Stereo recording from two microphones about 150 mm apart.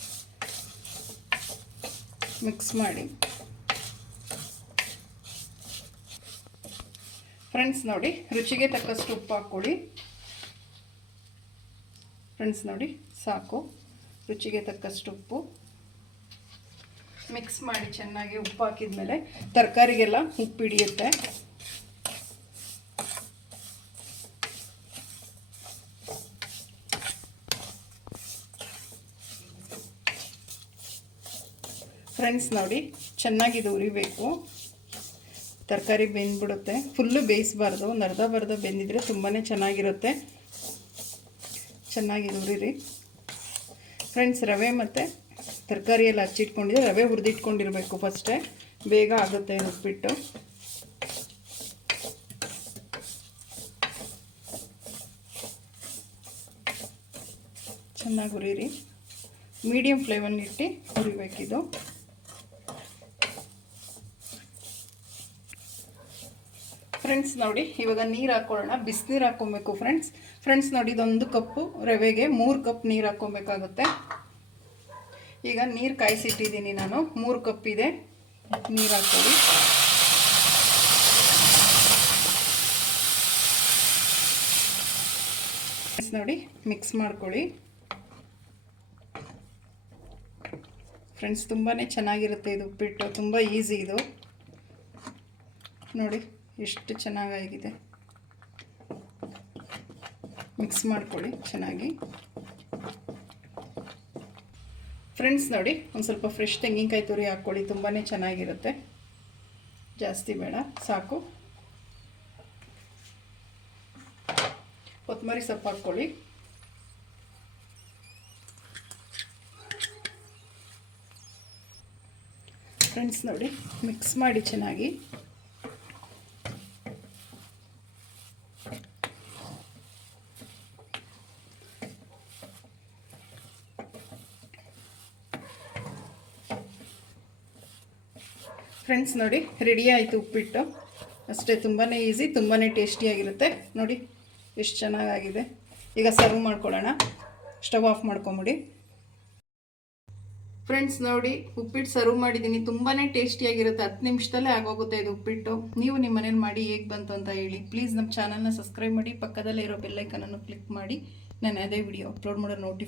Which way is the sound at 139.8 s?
70° left (ahead or behind).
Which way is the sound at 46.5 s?
55° left (ahead or behind).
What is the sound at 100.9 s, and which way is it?
A woman's voice, 60° left (ahead or behind).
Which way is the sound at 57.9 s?
55° left (ahead or behind).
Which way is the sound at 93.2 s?
55° left (ahead or behind).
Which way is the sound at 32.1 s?
55° left (ahead or behind).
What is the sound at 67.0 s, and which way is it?
Speech, 50° left (ahead or behind).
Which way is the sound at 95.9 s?
65° left (ahead or behind).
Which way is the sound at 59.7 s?
50° left (ahead or behind).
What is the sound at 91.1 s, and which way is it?
Speech, 60° left (ahead or behind).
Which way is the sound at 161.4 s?
35° left (ahead or behind).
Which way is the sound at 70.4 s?
55° left (ahead or behind).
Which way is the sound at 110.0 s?
60° left (ahead or behind).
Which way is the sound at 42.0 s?
65° left (ahead or behind).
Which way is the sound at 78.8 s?
35° right (ahead or behind).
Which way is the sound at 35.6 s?
60° left (ahead or behind).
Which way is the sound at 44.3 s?
60° left (ahead or behind).